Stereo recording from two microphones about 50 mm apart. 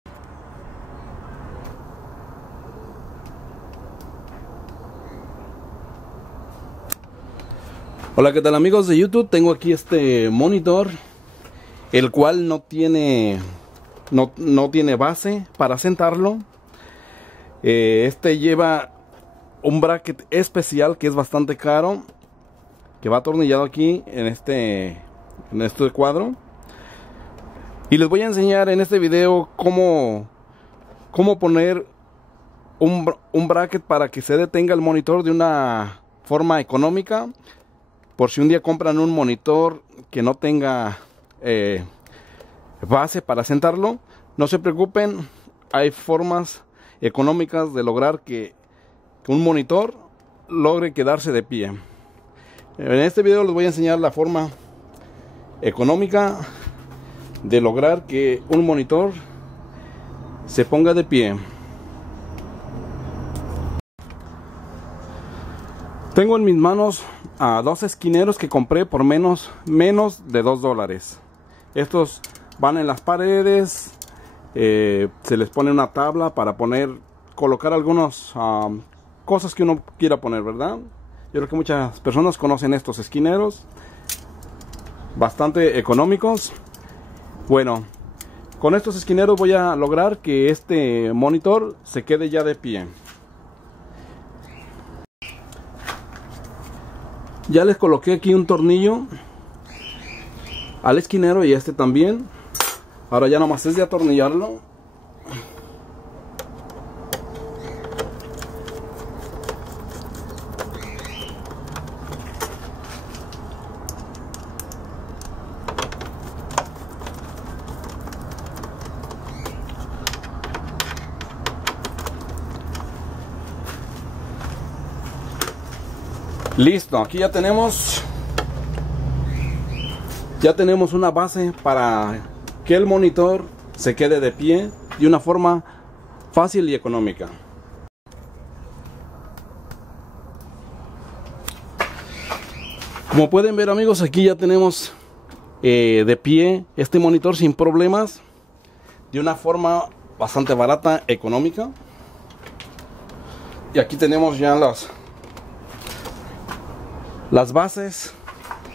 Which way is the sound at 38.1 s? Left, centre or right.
Left.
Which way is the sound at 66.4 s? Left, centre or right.
Left.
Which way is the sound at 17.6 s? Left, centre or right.
Left.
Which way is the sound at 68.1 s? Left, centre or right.
Left.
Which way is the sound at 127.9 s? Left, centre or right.
Centre.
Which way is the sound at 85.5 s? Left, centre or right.
Left.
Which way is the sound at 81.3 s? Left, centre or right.
Left.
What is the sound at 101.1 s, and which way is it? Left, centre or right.
Speech, centre.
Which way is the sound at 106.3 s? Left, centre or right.
Centre.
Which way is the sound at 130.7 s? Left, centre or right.
Left.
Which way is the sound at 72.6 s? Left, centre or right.
Left.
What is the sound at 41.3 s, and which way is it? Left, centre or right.
Speech, left.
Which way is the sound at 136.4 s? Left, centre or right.
Centre.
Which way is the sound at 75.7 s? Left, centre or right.
Left.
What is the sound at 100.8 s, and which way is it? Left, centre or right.
Speech, left.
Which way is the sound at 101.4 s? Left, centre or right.
Centre.